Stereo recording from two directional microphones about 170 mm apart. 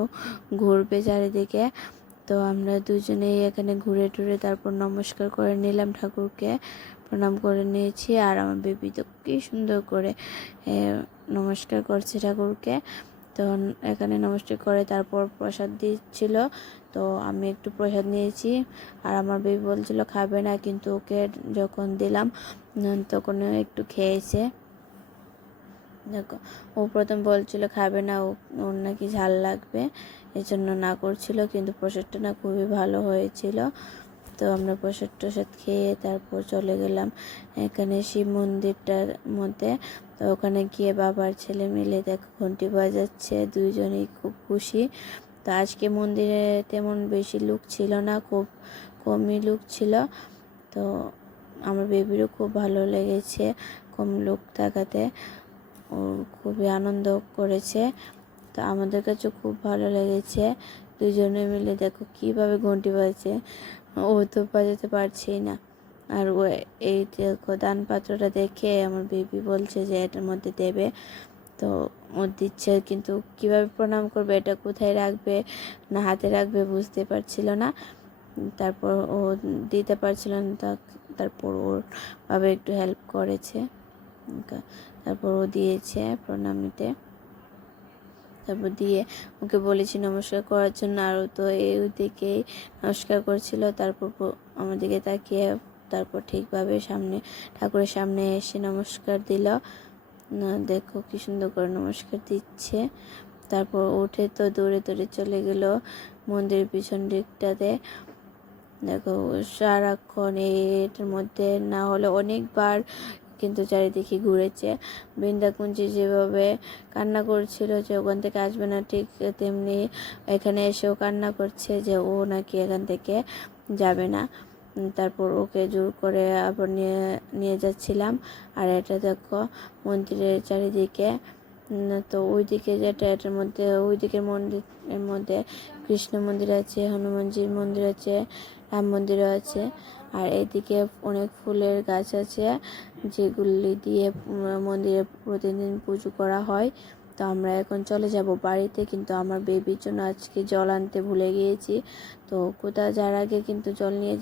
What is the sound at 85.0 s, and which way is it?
Speech, 35° left (ahead or behind).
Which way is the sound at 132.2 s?
30° left (ahead or behind).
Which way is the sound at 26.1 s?
40° left (ahead or behind).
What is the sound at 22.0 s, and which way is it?
Speech, 40° left (ahead or behind).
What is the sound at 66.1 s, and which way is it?
Speech, 40° left (ahead or behind).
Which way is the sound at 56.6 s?
35° left (ahead or behind).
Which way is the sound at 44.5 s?
40° left (ahead or behind).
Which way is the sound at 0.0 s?
50° left (ahead or behind).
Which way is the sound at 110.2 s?
35° left (ahead or behind).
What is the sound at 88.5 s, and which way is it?
Speech, 35° left (ahead or behind).